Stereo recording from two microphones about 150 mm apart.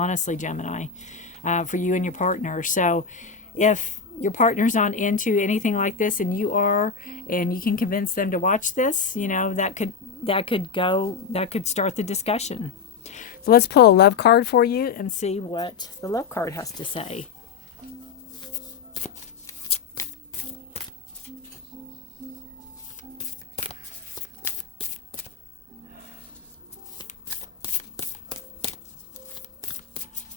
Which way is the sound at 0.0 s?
55° left (ahead or behind).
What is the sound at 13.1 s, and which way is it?
Speech, 85° left.